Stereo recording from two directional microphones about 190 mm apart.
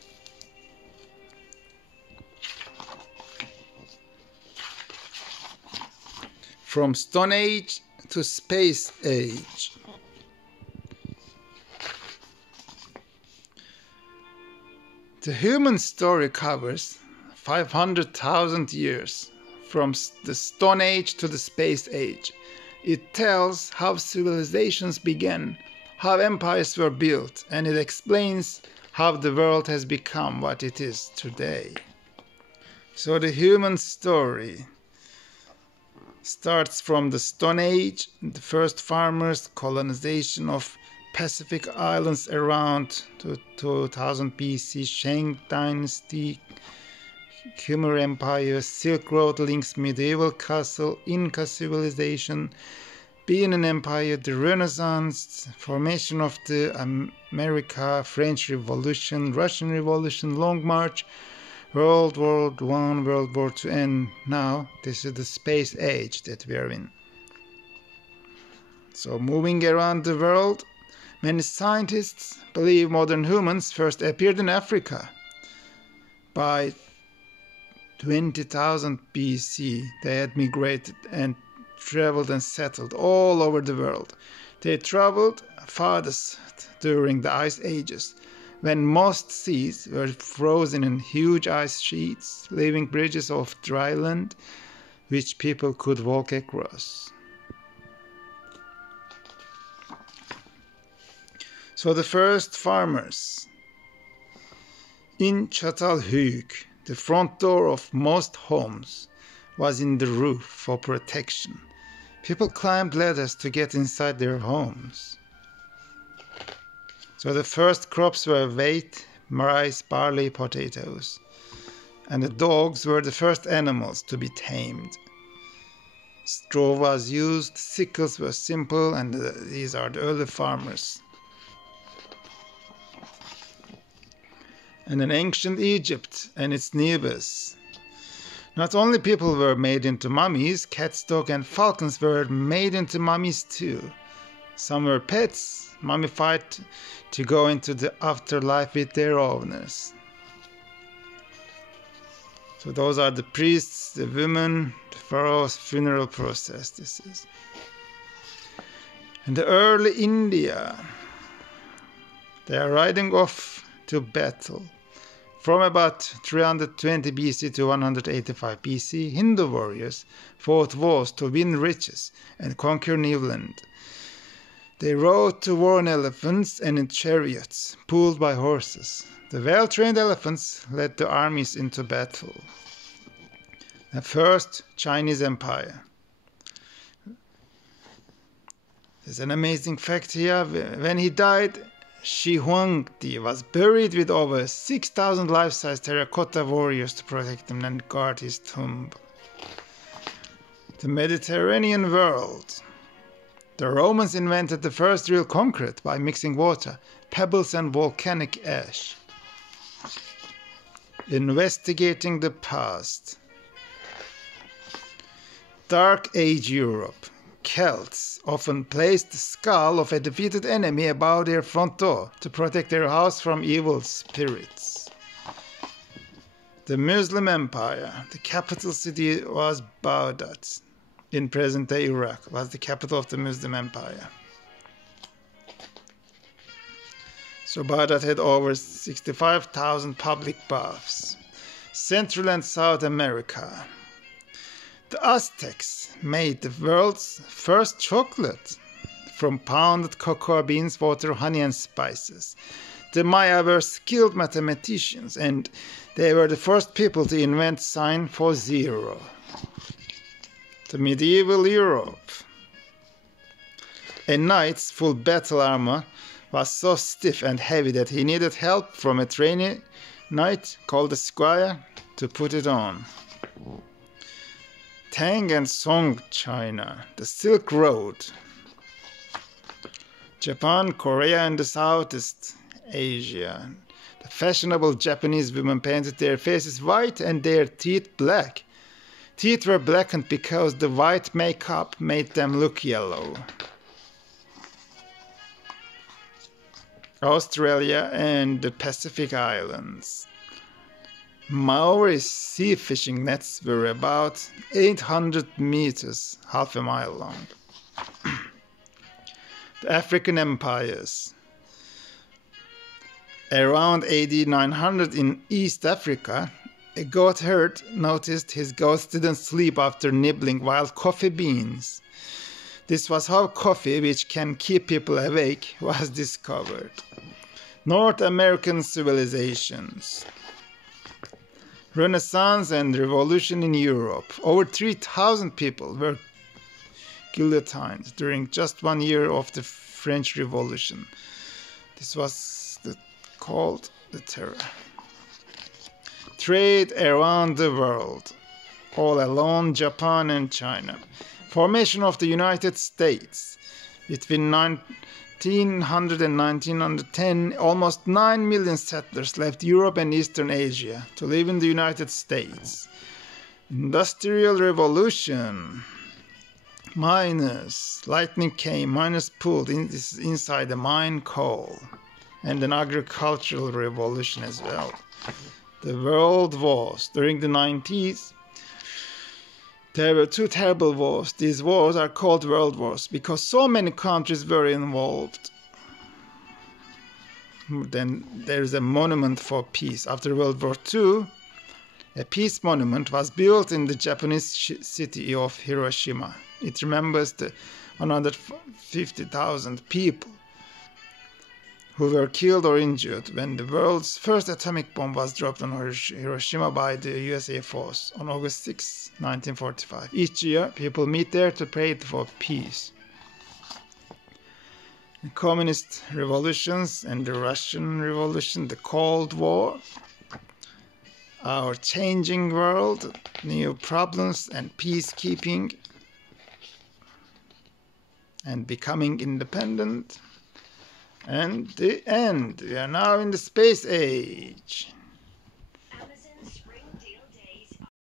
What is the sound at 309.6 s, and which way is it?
Speech, 5° left (ahead or behind).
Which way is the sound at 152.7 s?
10° left (ahead or behind).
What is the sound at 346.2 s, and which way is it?
Speech, 10° left (ahead or behind).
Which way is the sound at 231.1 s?
10° left (ahead or behind).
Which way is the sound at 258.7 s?
20° left (ahead or behind).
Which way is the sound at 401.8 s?
20° left (ahead or behind).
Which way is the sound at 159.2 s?
10° left (ahead or behind).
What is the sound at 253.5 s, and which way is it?
Speech, 5° left (ahead or behind).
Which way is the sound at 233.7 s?
25° left (ahead or behind).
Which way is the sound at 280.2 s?
10° left (ahead or behind).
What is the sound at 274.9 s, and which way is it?
Speech, 5° left (ahead or behind).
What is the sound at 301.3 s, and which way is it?
Speech, 10° left (ahead or behind).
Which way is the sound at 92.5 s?
10° left (ahead or behind).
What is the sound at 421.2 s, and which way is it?
Speech, 10° left (ahead or behind).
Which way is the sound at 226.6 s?
10° left (ahead or behind).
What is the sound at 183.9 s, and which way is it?
Speech, 10° left (ahead or behind).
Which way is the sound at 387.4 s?
10° left (ahead or behind).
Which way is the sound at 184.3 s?
10° left (ahead or behind).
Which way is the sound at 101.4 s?
Centre (ahead or behind).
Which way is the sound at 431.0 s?
10° left (ahead or behind).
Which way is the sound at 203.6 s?
10° left (ahead or behind).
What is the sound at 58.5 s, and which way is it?
Speech, 20° left (ahead or behind).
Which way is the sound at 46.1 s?
5° left (ahead or behind).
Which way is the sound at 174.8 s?
10° left (ahead or behind).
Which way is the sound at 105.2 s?
5° left (ahead or behind).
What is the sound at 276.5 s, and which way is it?
Speech, 10° left (ahead or behind).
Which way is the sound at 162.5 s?
10° left (ahead or behind).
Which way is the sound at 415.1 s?
10° left (ahead or behind).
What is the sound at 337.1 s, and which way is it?
Speech, 10° left (ahead or behind).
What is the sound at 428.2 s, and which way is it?
Speech, 10° left (ahead or behind).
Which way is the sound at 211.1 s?
10° left (ahead or behind).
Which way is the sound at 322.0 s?
10° left (ahead or behind).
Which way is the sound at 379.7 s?
10° left (ahead or behind).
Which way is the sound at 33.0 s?
5° left (ahead or behind).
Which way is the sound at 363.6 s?
5° left (ahead or behind).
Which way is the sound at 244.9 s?
5° left (ahead or behind).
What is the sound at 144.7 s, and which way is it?
Speech, 10° left (ahead or behind).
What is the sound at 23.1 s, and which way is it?
Speech, centre (ahead or behind).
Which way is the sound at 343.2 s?
15° left (ahead or behind).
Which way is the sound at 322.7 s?
10° left (ahead or behind).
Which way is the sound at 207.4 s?
10° left (ahead or behind).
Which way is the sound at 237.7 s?
10° left (ahead or behind).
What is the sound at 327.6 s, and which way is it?
Speech, 10° left (ahead or behind).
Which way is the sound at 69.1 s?
10° left (ahead or behind).